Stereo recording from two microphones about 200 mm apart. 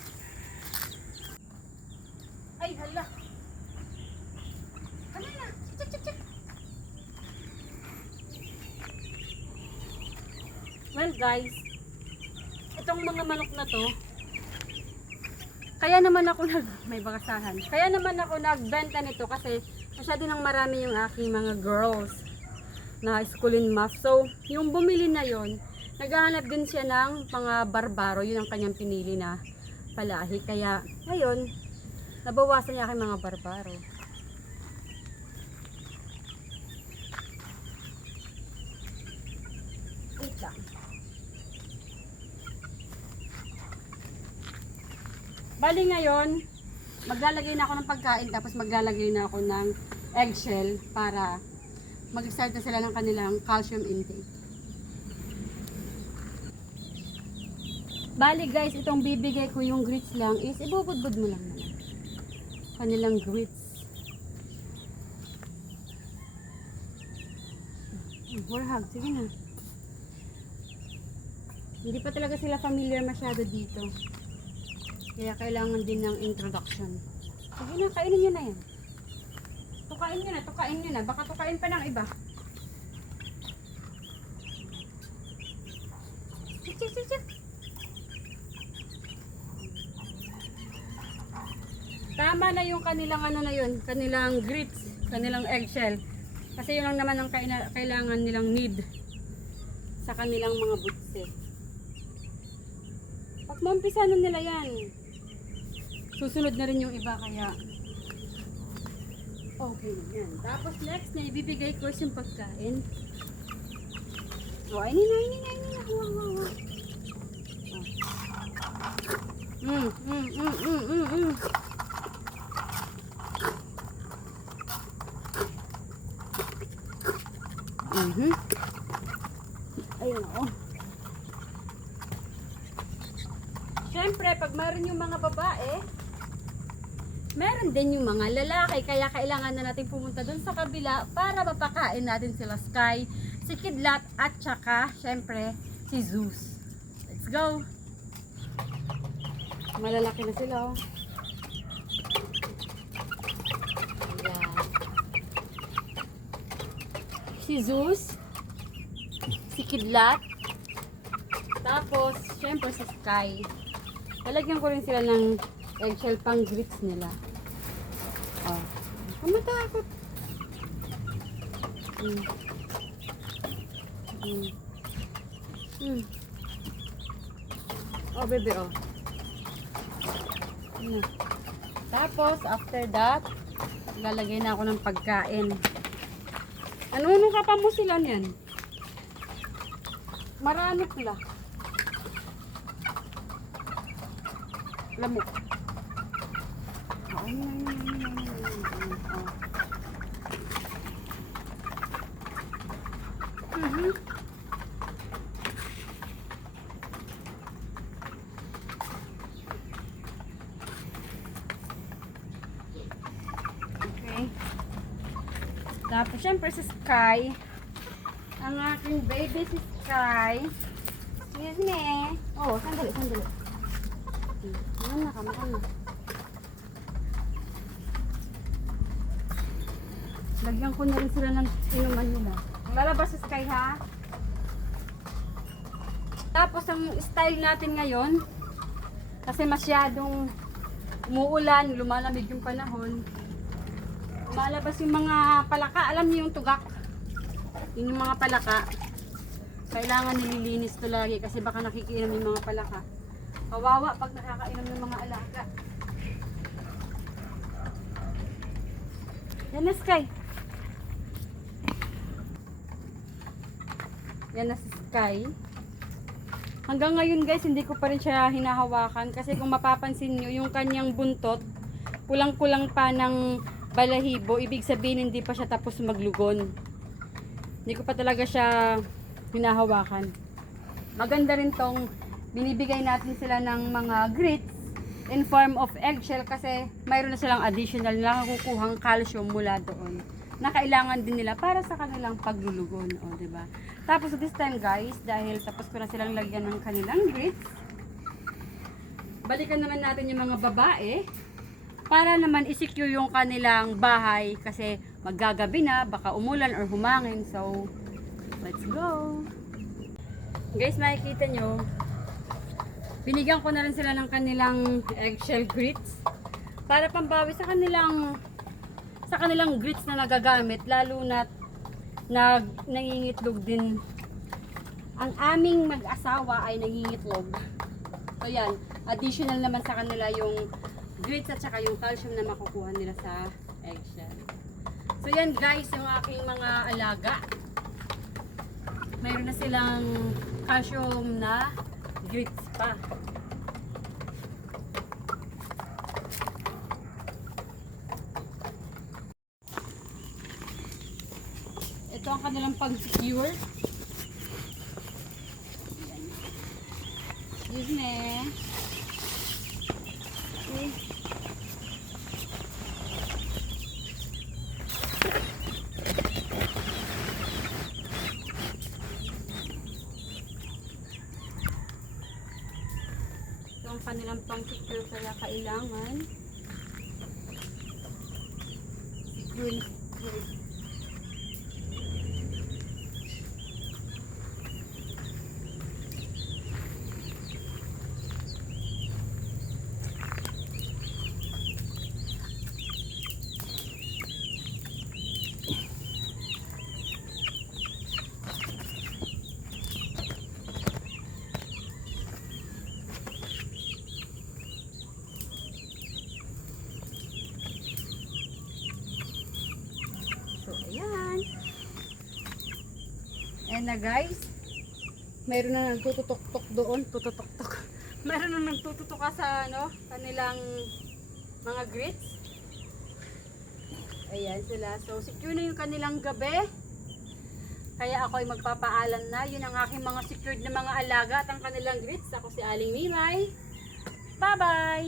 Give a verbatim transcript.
Ay, hala. Hala na. Check, check, check. Well guys, itong mga manok na to, kaya naman ako nag, may bakasahan. Kaya naman ako nagbenta nito kasi masyado nang marami yung aking mga girls na schoolin muff. So, yung bumili na yon, naghahanap din siya ng mga barbaro. Yun ang kanyang pinili na palahi. Kaya, ngayon, nabawasan niya aking mga barbaro. Wait lang. Bali ngayon, maglalagay na ako ng pagkain tapos maglalagay na ako ng eggshell para mag-start na sila ng kanilang calcium intake. Bali guys, itong bibigay ko yung grits lang is ibubudbud mo lang naman. Kanilang grits. Warhag, sige na. Hindi pa talaga sila familiar masyado dito. Kaya kailangan din ng introduction. Sige na, kainin nyo na yan. Tukain nyo na, tukain nyo na. Baka tukain pa ng iba. Chik, chik, chik, chik. Tama na yung kanilang ano na yun, kanilang grits, kanilang eggshell. Kasi yun lang naman ang kailangan nilang need sa kanilang mga butse. Pag maumpisa na nila yan, susunod na rin yung iba, kaya okay yan. Tapos next na ibibigay ko yung pagkain. Oh, ay nina, ay nina, ay nina. Wow, wow, wow. Mm, mm, mm, mm, mm, mm. Mm-hmm. Ayun o. Siyempre, pag mayroon yung mga babae, meron din yung mga lalaki, kaya kailangan na natin pumunta dun sa kabila para mapakain natin sila Sky, si Kidlat, at saka, syempre, si Zeus. Let's go! Malalaki na sila, oh. Ayan. Si Zeus, si Kidlat, tapos, syempre, si Sky. Talagyan ko rin sila ng eggshell pang grits nila. Oh. Kumatakot. Mm. Mm. Mm. Oh, bebe, oh. Mm. Tapos, after that, lalagay na ako ng pagkain. Ano-ano ka pa mo sila niyan? Marami pala. Lamok. Mm-hmm. Okay. Tapos syempre si Sky, ang aking baby si Sky. Excuse me. Oh, sandali, sandali. Makan na ka, makan na. Lagyan ko na rin sila ng inuman nila. Lalabas sa Sky, ha? Tapos ang style natin ngayon, kasi masyadong umuulan, lumalamig yung panahon, lumalabas yung mga palaka. Alam niyo yung tugak? Yun yung mga palaka. Kailangan nililinis to lagi kasi baka nakikiinom yung mga palaka. Kawawa pag nakakainom ng mga alaga. Yan na, Sky. Yan na si Sky. Hanggang ngayon guys, hindi ko pa rin siya hinahawakan kasi kung mapapansin nyo, yung kanyang buntot, kulang-kulang pa ng balahibo. Ibig sabihin, hindi pa siya tapos maglugon. Hindi ko pa talaga siya hinahawakan. Maganda rin tong binibigay natin sila ng mga grits in form of eggshell kasi mayroon na silang additional na nakukuhang calcium mula doon na kailangan din nila para sa kanilang paglulugon, o diba? Tapos this time guys, dahil tapos ko na silang lagyan ng kanilang grits, balikan naman natin yung mga babae para naman i-secure yung kanilang bahay kasi maggagabi na, baka umulan or humangin. So let's go. Guys, makikita nyo, binigyan ko na rin sila ng kanilang eggshell grits para pambawi sa kanilang sa kanilang grits na nagagamit, lalo na nag nangingitlog din. Ang aming mag-asawa ay nangingitlog. So yan, additional naman sa kanila yung grits at saka yung calcium na makukuha nila sa eggshell. So yan guys, yung aking mga alaga. Mayroon na silang calcium na grits pa. Ito ang kanilang pag-secure. Excuse me. Okay. Ito ang kanilang pang-secure kaya kailangan secure. Ayan na guys, mayroon na nagtututok-tok doon, tututok-tok. Mayroon na nagtututok sa ano, kanilang mga grits. Ayan sila. So secure na yung kanilang gabi. Kaya ako ay magpapaalam na. Yun ang aking mga secured na mga alaga at ang kanilang grits. Ako si Aling Mimay. Bye-bye!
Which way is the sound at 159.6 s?
20° right (ahead or behind).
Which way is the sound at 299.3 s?
50° right (ahead or behind).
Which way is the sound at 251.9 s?
15° left (ahead or behind).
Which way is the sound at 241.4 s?
5° right (ahead or behind).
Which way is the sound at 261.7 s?
5° right (ahead or behind).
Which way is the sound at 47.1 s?
10° left (ahead or behind).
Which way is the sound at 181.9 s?
35° right (ahead or behind).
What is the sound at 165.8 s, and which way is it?
Speech, 25° right (ahead or behind).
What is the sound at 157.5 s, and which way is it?
Speech, 30° right (ahead or behind).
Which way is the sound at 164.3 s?
15° right (ahead or behind).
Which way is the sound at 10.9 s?
20° left (ahead or behind).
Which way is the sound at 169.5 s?
20° right (ahead or behind).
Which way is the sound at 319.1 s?
5° left (ahead or behind).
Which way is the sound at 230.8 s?
15° right (ahead or behind).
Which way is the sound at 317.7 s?
25° left (ahead or behind).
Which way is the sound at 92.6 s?
20° left (ahead or behind).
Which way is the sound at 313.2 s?
50° left (ahead or behind).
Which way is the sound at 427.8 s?
Centre (ahead or behind).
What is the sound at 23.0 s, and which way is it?
Speech, 5° left (ahead or behind).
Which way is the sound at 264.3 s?
20° right (ahead or behind).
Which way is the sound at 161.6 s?
30° right (ahead or behind).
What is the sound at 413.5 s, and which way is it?
Speech, centre (ahead or behind).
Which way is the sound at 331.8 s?
50° left (ahead or behind).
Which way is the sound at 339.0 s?
60° left (ahead or behind).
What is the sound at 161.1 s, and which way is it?
Chicken, 10° left (ahead or behind).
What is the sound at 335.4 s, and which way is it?
Speech, 60° left (ahead or behind).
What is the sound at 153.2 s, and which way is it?
Chicken, centre (ahead or behind).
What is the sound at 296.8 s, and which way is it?
Speech, 10° right (ahead or behind).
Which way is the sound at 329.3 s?
25° left (ahead or behind).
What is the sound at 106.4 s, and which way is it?
Speech, 25° left (ahead or behind).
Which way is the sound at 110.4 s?
65° left (ahead or behind).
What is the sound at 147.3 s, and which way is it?
Speech, 5° left (ahead or behind).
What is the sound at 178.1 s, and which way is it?
Speech, 5° right (ahead or behind).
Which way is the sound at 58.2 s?
15° left (ahead or behind).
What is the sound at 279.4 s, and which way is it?
Speech, 35° right (ahead or behind).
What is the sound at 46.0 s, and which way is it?
Speech, 35° left (ahead or behind).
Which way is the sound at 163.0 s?
20° right (ahead or behind).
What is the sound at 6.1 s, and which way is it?
Livestock, 5° left (ahead or behind).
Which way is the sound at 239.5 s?
Centre (ahead or behind).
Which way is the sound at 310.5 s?
5° left (ahead or behind).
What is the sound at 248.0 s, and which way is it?
A woman's voice, 5° left (ahead or behind).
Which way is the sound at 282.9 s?
Centre (ahead or behind).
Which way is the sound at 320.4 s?
10° left (ahead or behind).